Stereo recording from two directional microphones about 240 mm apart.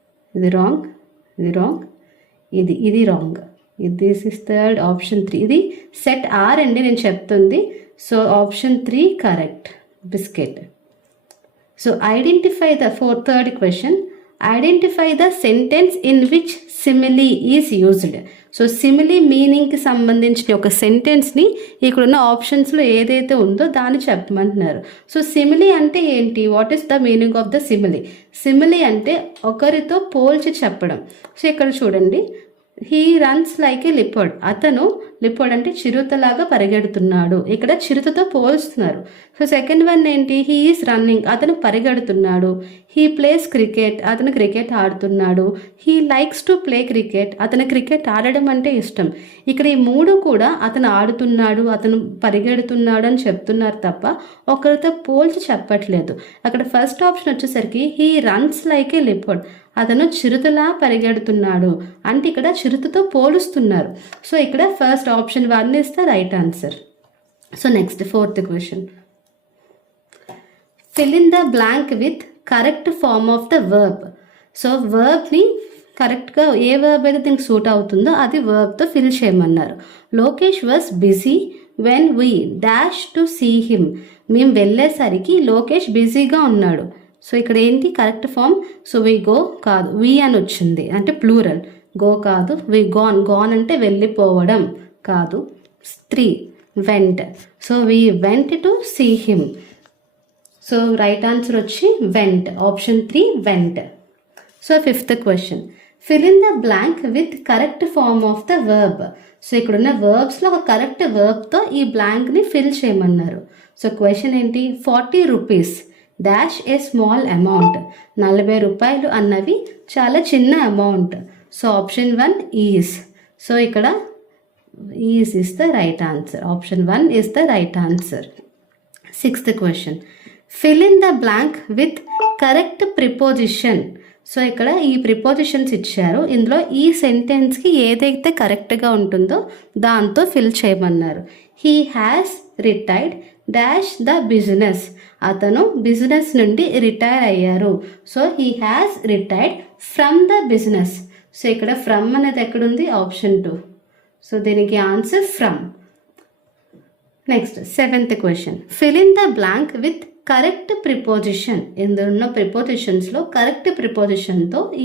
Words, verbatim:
ఇది రాంగ్, ఇది రాంగ్, ఇది ఇది wrong. This is third option three. ఇది సెట్ ఆర్ అండి నేను చెప్తుంది. So option three correct, biscuit. So identify the four third question, identify the sentence in which simile is used. So simile మీనింగ్కి సంబంధించిన ఒక సెంటెన్స్ని ఇక్కడున్న ఆప్షన్స్లో ఏదైతే ఉందో దాన్ని చెప్పమంటున్నారు. సో సిమిలీ అంటే ఏంటి? What is the meaning of the simile? Simile అంటే ఒకరితో పోల్చి చెప్పడం. సో ఇక్కడ చూడండి, he runs like A leopard. అతను లిపర్డ్ అంటే చిరుతలాగా పరిగెడుతున్నాడు. ఇక్కడ చిరుతతో పోల్స్తున్నారు. సో సెకండ్ వన్ ఏంటి? He is running. అతను పరిగెడుతున్నాడు. He plays cricket. అతను క్రికెట్ ఆడుతున్నాడు. He likes to play cricket. అతను క్రికెట్ ఆడడం అంటే ఇష్టం. ఇక్కడ ఈ మూడు కూడా అతను ఆడుతున్నాడు, అతను పరిగెడుతున్నాడు అని చెప్తున్నారు తప్ప ఒకరితో పోల్చి చెప్పట్లేదు. అక్కడ ఫస్ట్ ఆప్షన్ వచ్చేసరికి he runs like A leopard. అతను చిరుతలా పరిగెడుతున్నాడు అంటే ఇక్కడ చిరుతతో పోలుస్తున్నారు. సో ఇక్కడ first option one is the right answer. So next fourth question, fill in the blank with correct form of the verb. So వర్బ్ని కరెక్ట్గా ఏ వర్బ్ అయితే దీనికి suit అవుతుందో అది వర్బ్తో ఫిల్ చేయమన్నారు. Lokesh was busy when we dash to see him. మేము వెళ్ళేసరికి లోకేష్ బిజీగా ఉన్నాడు. సో ఇక్కడ ఏంటి correct form? So we go కాదు, వి అని వచ్చింది అంటే ప్లూరల్. గో కాదు, వి గాన్. గాన్ అంటే వెళ్ళిపోవడం కాదు. Three vent. So we went to see him. So right answer వచ్చి vent. Option three vent. So fifth question, fill in the blank with correct form of the verb. So ఇక్కడున్న వర్బ్స్లో ఒక correct వర్బ్తో ఈ బ్లాంక్ని fill చేయమన్నారు. So question ఏంటి? Forty rupees dash a small amount. నలభై రూపాయలు అన్నవి చాలా చిన్న amount. So option one is. So ఇక్కడ is is the right answer. Option one is the right answer. Sixth question, fill in the blank with correct preposition. So ఇక్కడ ఈ prepositions ఇచ్చారు. ఇందులో ఈ సెంటెన్స్కి ఏదైతే కరెక్ట్గా ఉంటుందో దాంతో ఫిల్ చేయమన్నారు. He has retired dash the business. అతను బిజినెస్ నుండి రిటైర్ అయ్యారు. So he has retired from the business. So ఇక్కడ ఫ్రమ్ అనేది ఎక్కడుంది? Option two. సో దీనికి answer from. Next seventh question, fill in the blank with correct preposition. ఇందులో ఉన్న ప్రిపోజిషన్స్లో correct ప్రిపోజిషన్తో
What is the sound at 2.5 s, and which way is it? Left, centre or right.
A woman's voice, right.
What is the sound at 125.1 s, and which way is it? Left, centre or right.
A woman's voice, right.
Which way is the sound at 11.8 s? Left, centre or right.
Right.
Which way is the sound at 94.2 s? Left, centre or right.
Right.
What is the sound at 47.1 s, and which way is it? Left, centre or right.
Speech, right.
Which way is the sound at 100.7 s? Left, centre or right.
Right.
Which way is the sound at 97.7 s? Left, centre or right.
Right.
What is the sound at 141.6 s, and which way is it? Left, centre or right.
A woman's voice, right.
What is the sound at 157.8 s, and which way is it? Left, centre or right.
A woman's voice, right.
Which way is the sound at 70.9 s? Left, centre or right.
Right.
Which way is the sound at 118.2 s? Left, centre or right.
Right.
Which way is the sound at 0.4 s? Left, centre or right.
Right.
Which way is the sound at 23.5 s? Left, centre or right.
Right.